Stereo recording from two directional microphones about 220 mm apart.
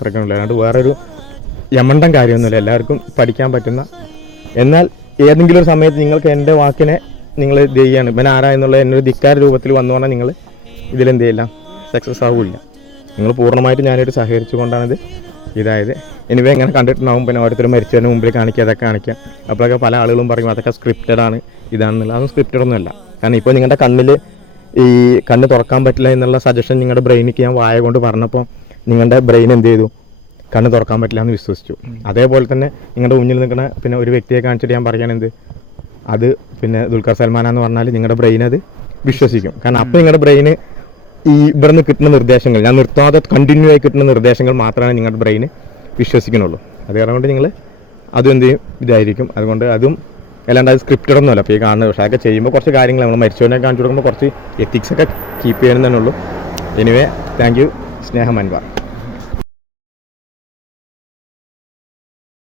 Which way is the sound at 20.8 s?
50° left (ahead or behind).